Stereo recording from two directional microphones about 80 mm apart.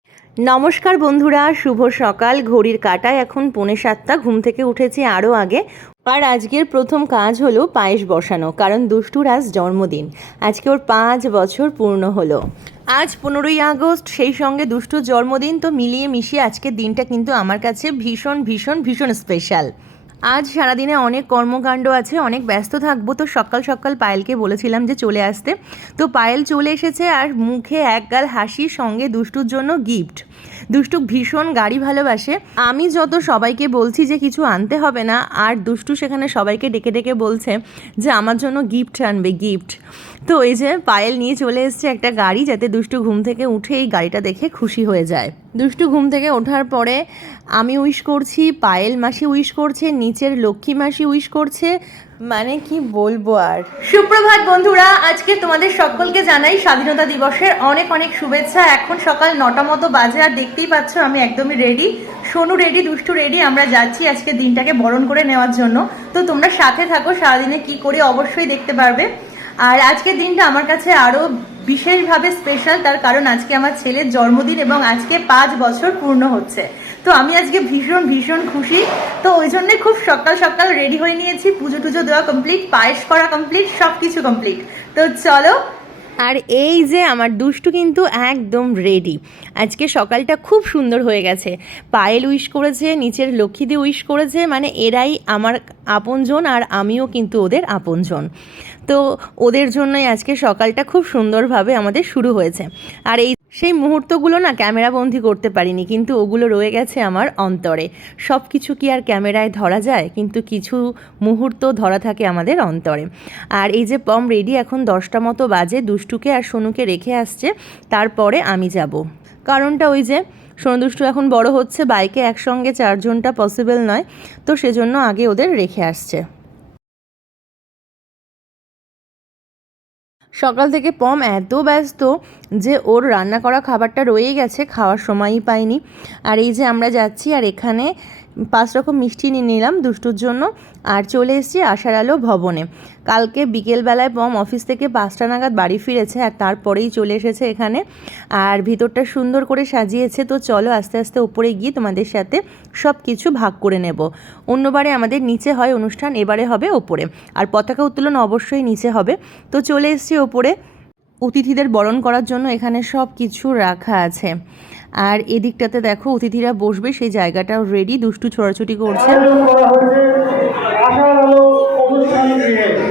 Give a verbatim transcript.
नमस्कार बंधुरा शुभ सकाल। घड़िर काटाय एखन पौने सातटा। घुम थेके उठेছি आरो आगे और आजकेर प्रथम काज हलो पायेस बसानो, कारण दुष्टुर आज जन्मदिन। आजके ओर पाँच बछर पूर्ण हलो। आज पंद्रह আগস্ট, সেই সঙ্গে দুষ্টুর জন্মদিন। তো মিলিয়ে মিশিয়ে আজকের দিনটা কিন্তু আমার কাছে ভীষণ ভীষণ ভীষণ স্পেশাল। आज সারাদিনে অনেক কর্মকাণ্ড আছে, অনেক ব্যস্ত থাকবো। তো সকাল সকাল পায়েলকে বলেছিলাম যে চলে আসতে, তো পায়েল চলে এসেছে আর মুখে একগাল হাসি, সঙ্গে দুষ্টুর জন্য গিফট। দুষ্টু ভীষণ গাড়ি ভালোবাসে। আমি যত সবাইকে বলছি যে কিছু আনতে হবে না, আর দুষ্টু সেখানে সবাইকে ডেকে ডেকে বলছে যে আমার জন্য গিফট আনবে, গিফট। তো এই যে পায়েল নিয়ে চলে এসছে একটা গাড়ি, যাতে দুষ্টু ঘুম থেকে উঠে এই গাড়িটা দেখে খুশি হয়ে যায়। দুষ্টু ঘুম থেকে ওঠার পরে আমি উইশ করছি, পায়েল মাসি উইশ করছে, নিচের লক্ষ্মী মাসি উইশ করছে, মানে কি বলবো আর। সুপ্রভাত বন্ধুরা, আজকে তোমাদের সকলকে জানাই স্বাধীনতা দিবসের অনেক অনেক শুভেচ্ছা। এখন সকাল নটা মতো বাজে, আর দেখতেই পাচ্ছ আমি একদমই রেডি। সোনু রেডি, দুষ্টু রেডি। আমরা যাচ্ছি আজকে দিনটাকে বরণ করে নেওয়ার জন্য। তো তোমরা সাথে থাকো, সারাদিনে কি করি অবশ্যই দেখতে পারবে। আর আজকের দিনটা আমার কাছে আরো বিশেষভাবে স্পেশাল, তার কারণ আজকে আমার ছেলের জন্মদিন এবং আজকে পাঁচ বছর পূর্ণ হচ্ছে। তো আমি আজকে ভীষণ ভীষণ খুশি। তো ওই জন্যই খুব সকাল সকাল রেডি হয়ে নিয়েছি। পুজো টুজো দেওয়া কমপ্লিট, পায়েস করা কমপ্লিট, সব কিছু কমপ্লিট। তো চলো। আর এই যে আমার দুষ্টু কিন্তু একদম রেডি। আজকে সকালটা খুব সুন্দর হয়ে গেছে। পায়েল উইশ করেছে, নিচের লক্ষ্মীদি উইশ করেছে, মানে এরাই আমার আপনজন আর আমিও কিন্তু ওদের আপনজন। তো ওদের জন্যই আজকে সকালটা খুব সুন্দরভাবে আমাদের শুরু হয়েছে। আর এই সেই মুহূর্তগুলো না ক্যামেরা বন্দি করতে পারিনি, কিন্তু ওগুলো রয়ে গেছে আমার অন্তরে। সব কিছু কি আর ক্যামেরায় ধরা যায়, কিন্তু কিছু মুহূর্ত ধরা থাকে আমাদের অন্তরে। আর এই যে পম রেডি, এখন দশটা মতো বাজে। দুষ্টুকে আর সোনুকে রেখে আসছে, তারপরে আমি যাব। কারণটা ওই যে সোনু দুষ্টু এখন বড় হচ্ছে, বাইকে একসঙ্গে চারজনটা পসিবল নয়, তো সেজন্য আগে ওদের রেখে আসছে। সকাল থেকে পম এত ব্যস্ত যে ওর রান্না করা খাবারটা রয়েই গেছে, খাওয়ার সময়ই পাইনি। আর এই যে আমরা যাচ্ছি, আর এখানে পাঁচ রকম মিষ্টি নিয়ে নিলাম দুষ্টুর জন্য, আর চলে এসেছি আশার আলো ভবনে। কালকে বিকেলবেলায় পম অফিস থেকে পাঁচটা নাগাদ বাড়ি ফিরেছে, আর তারপরেই চলে এসেছে এখানে। আর ভিতরটা সুন্দর করে সাজিয়েছে। তো চলো আস্তে আস্তে উপরে গিয়ে তোমাদের সাথে সব কিছু ভাগ করে নেব। অন্যবারে আমাদের নিচে হয় অনুষ্ঠান, এবারে হবে ওপরে। আর পতাকা উত্তোলন অবশ্যই নিচে হবে। তো চলে এসেছি ওপরে। অতিথিদের বরণ করার জন্য এখানে সব কিছু রাখা আছে। আর এদিকটাতে দেখো অতিথিরা বসবে, সেই জায়গাটাও রেডি। দুষ্টু ছোড়াছুটি করছে।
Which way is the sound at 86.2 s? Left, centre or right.
Right.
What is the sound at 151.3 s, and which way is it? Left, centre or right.
A woman's voice, right.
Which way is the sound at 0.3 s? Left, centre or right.
Right.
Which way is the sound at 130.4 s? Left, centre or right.
Right.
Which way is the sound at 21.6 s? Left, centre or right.
Right.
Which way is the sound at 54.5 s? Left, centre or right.
Left.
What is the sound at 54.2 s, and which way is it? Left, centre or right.
Speech, left.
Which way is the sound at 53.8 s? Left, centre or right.
Left.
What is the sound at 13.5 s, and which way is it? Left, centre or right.
A woman's voice, right.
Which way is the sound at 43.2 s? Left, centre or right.
Right.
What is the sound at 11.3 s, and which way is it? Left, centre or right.
Speech, right.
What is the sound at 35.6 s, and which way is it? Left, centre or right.
A woman's voice, centre.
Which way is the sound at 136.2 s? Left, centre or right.
Right.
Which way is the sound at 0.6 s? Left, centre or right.
Right.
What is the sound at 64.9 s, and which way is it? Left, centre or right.
A woman's voice, left.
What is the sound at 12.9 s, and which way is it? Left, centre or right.
Speech, right.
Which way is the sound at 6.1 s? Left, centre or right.
Right.